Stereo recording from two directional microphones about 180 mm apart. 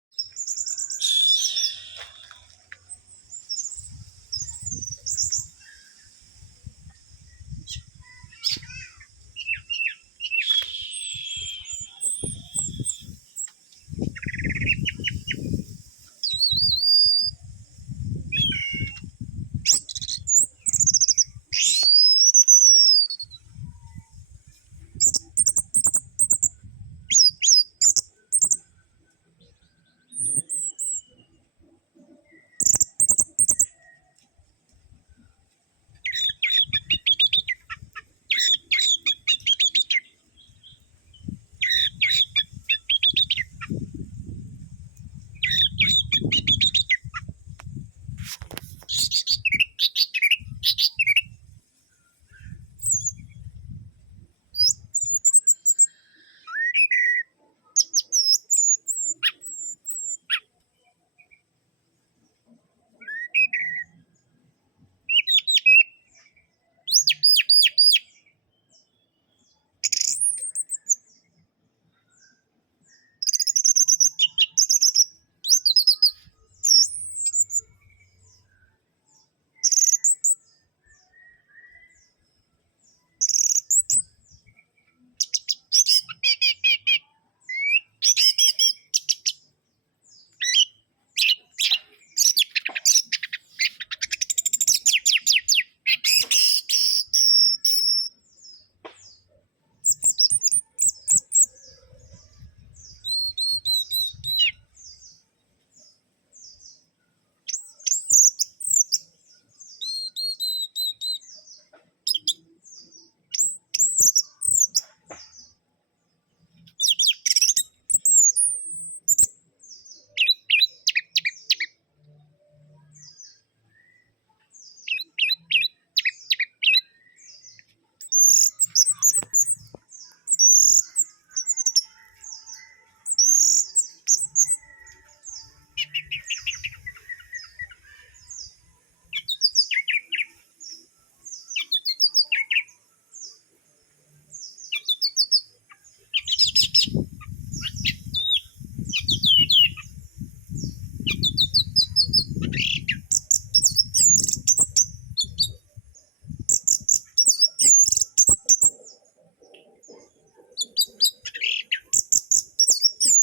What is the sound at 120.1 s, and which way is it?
Chirp, 5° left (ahead or behind).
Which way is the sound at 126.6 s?
10° left (ahead or behind).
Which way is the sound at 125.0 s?
10° left (ahead or behind).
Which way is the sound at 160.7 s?
10° left (ahead or behind).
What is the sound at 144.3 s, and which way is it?
Bird, 5° left (ahead or behind).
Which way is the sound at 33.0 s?
15° left (ahead or behind).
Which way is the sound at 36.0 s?
15° left (ahead or behind).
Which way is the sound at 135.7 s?
5° left (ahead or behind).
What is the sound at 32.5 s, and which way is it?
Bird, 10° left (ahead or behind).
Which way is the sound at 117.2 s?
15° left (ahead or behind).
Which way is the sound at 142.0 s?
10° left (ahead or behind).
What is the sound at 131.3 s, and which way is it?
Squawk, 5° left (ahead or behind).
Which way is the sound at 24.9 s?
5° left (ahead or behind).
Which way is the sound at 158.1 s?
5° left (ahead or behind).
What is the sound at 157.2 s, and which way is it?
Bird, 10° left (ahead or behind).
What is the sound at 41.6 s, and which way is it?
Bird, 10° left (ahead or behind).